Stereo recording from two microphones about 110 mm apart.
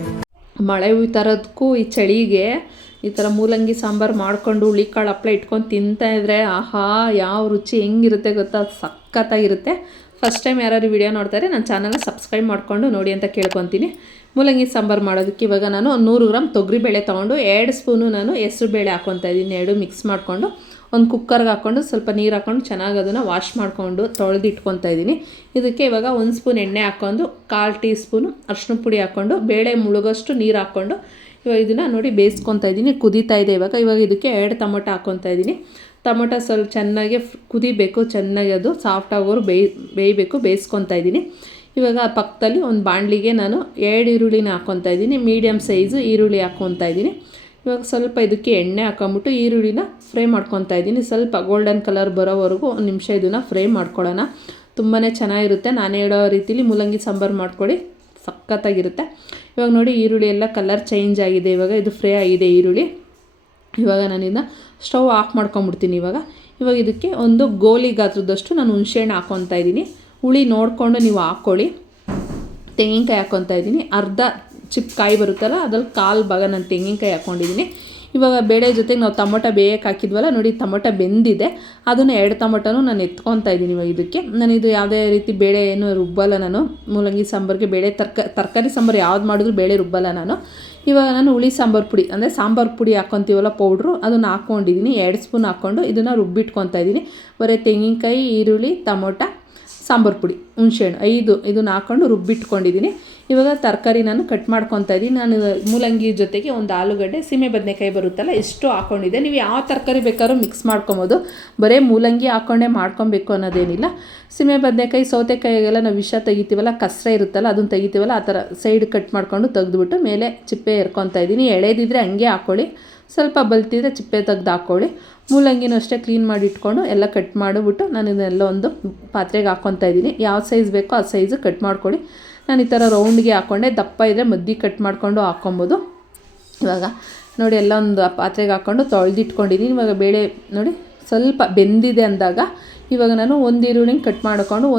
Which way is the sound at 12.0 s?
60° left (ahead or behind).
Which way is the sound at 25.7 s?
55° left (ahead or behind).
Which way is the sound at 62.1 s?
55° left (ahead or behind).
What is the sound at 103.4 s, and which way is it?
A woman's voice, 50° left (ahead or behind).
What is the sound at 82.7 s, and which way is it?
A woman's voice, 45° left (ahead or behind).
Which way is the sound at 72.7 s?
50° left (ahead or behind).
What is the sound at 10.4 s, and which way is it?
Speech, 60° left (ahead or behind).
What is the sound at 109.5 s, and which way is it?
A woman's voice, 75° left (ahead or behind).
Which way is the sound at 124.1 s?
40° left (ahead or behind).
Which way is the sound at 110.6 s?
35° left (ahead or behind).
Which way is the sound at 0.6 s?
50° left (ahead or behind).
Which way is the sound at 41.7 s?
50° left (ahead or behind).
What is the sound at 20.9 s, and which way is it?
Speech, 30° left (ahead or behind).